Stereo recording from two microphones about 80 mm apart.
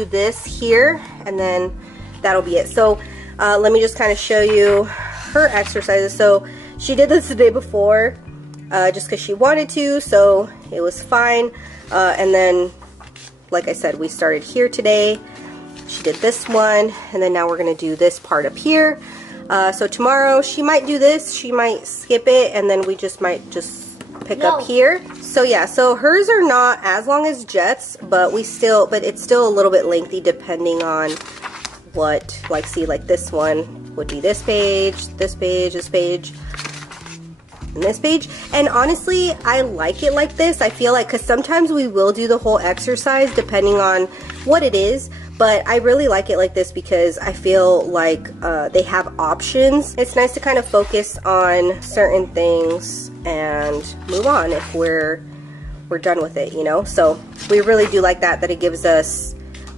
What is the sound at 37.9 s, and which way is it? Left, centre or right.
A woman's voice, right.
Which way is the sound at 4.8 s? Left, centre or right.
Right.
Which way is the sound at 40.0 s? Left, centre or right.
Right.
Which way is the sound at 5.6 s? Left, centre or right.
Right.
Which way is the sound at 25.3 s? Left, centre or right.
Right.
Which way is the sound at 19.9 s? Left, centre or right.
Right.